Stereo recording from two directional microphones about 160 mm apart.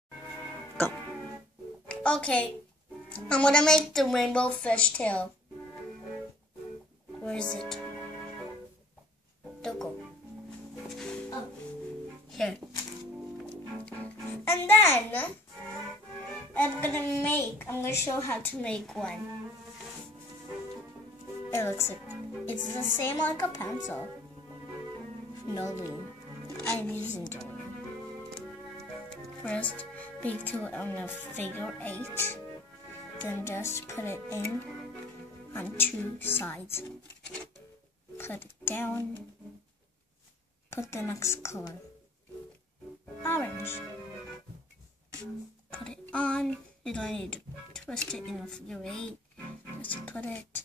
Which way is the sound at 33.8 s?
15° left (ahead or behind).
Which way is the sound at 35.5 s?
10° left (ahead or behind).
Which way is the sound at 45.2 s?
10° left (ahead or behind).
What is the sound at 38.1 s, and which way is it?
Speech, 15° left (ahead or behind).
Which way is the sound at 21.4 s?
15° left (ahead or behind).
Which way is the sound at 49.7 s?
10° left (ahead or behind).